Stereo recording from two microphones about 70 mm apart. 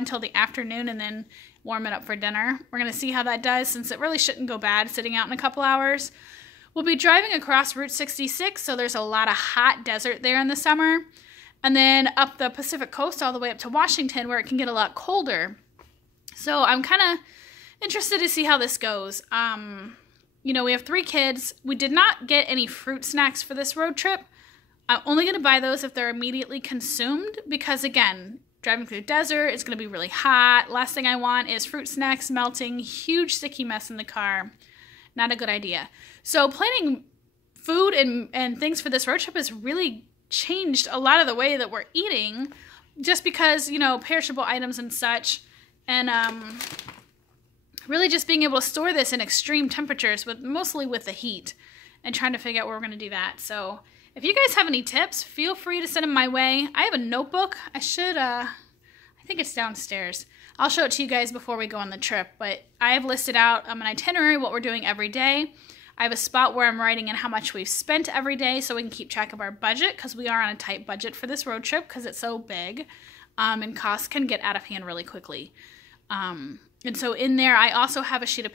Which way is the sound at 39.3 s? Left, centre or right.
Right.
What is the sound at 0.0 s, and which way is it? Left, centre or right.
A woman's voice, right.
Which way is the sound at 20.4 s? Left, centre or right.
Right.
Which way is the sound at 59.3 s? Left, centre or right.
Right.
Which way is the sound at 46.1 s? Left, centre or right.
Left.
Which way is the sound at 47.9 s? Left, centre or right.
Right.